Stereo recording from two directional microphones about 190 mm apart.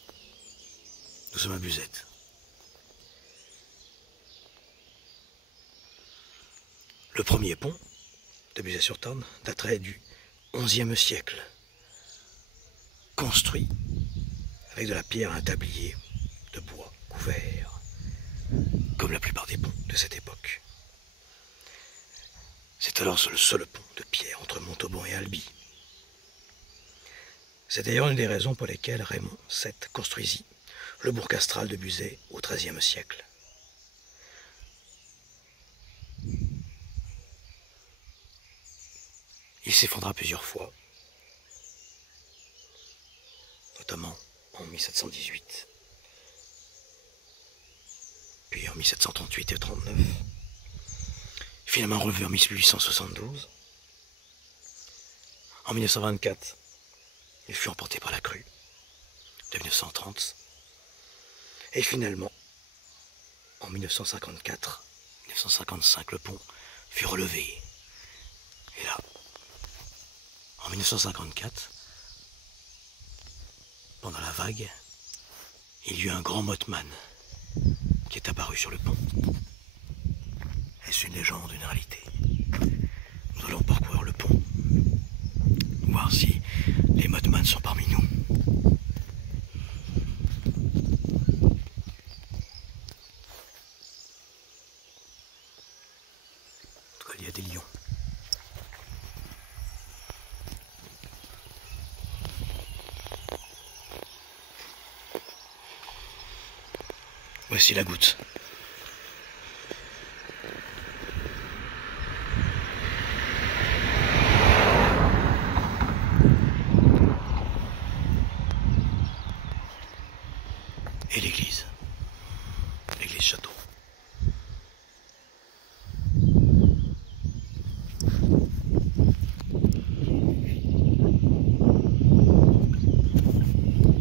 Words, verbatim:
Nous sommes à Buzette. Le premier pont de Buzet-sur-Tarn daterait du onzième siècle, construit avec de la pierre à un tablier de bois couvert, comme la plupart des ponts de cette époque. C'est alors le seul pont de pierre entre Montauban et Albi. C'est d'ailleurs une des raisons pour lesquelles Raymond sept construisit le bourg castral de Buzet au treizième siècle. Il s'effondra plusieurs fois, notamment en mille sept cent dix-huit, puis en mille sept cent trente-huit et trente-neuf, finalement revu en mille huit cent soixante-douze. En mille neuf cent vingt-quatre, il fut emporté par la crue de mille neuf cent trente, et finalement, en mille neuf cent cinquante-quatre, mille neuf cent cinquante-cinq, le pont fut relevé. Et là, en mille neuf cent cinquante-quatre, pendant la vague, il y eut un grand mottman qui est apparu sur le pont. Est-ce une légende ou une réalité? Nous allons parcourir le pont, voir si les mottman sont parmi nous. En tout cas, il y a des lions. Voici la goutte. Et l'église. L'église château.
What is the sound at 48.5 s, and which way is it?
Speech, centre (ahead or behind).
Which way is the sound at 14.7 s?
Centre (ahead or behind).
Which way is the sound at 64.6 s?
15° right (ahead or behind).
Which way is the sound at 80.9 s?
10° left (ahead or behind).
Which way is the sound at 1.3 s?
5° left (ahead or behind).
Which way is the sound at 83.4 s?
5° left (ahead or behind).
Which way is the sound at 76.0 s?
15° right (ahead or behind).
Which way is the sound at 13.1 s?
5° left (ahead or behind).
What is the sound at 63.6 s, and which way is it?
Speech, 5° right (ahead or behind).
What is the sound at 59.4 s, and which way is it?
Speech, 5° left (ahead or behind).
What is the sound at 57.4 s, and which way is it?
Speech, centre (ahead or behind).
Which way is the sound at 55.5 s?
5° left (ahead or behind).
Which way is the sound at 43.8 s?
5° left (ahead or behind).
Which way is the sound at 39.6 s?
10° left (ahead or behind).